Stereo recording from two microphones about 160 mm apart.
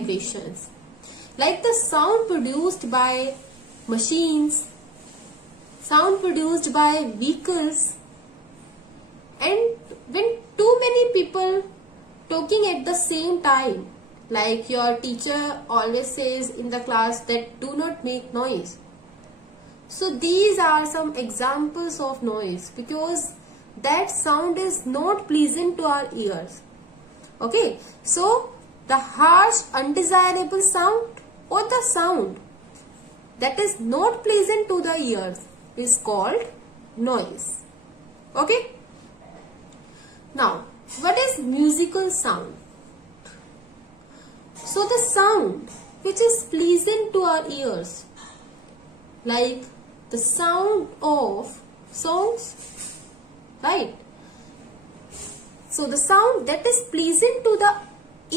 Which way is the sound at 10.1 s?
25° left (ahead or behind).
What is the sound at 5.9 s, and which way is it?
A woman's voice, 25° left (ahead or behind).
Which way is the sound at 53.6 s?
20° left (ahead or behind).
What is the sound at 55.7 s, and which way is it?
A woman's voice, 15° left (ahead or behind).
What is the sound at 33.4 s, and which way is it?
A woman's voice, 15° left (ahead or behind).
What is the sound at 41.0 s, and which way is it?
A woman's voice, 20° left (ahead or behind).